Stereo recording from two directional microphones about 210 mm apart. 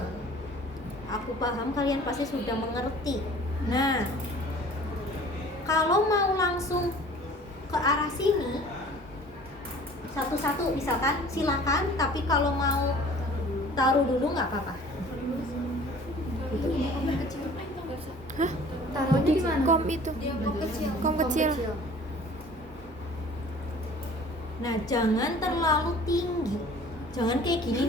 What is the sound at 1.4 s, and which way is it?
A woman's voice, 15° left (ahead or behind).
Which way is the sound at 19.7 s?
35° right (ahead or behind).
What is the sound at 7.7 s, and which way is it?
A woman's voice, 15° left (ahead or behind).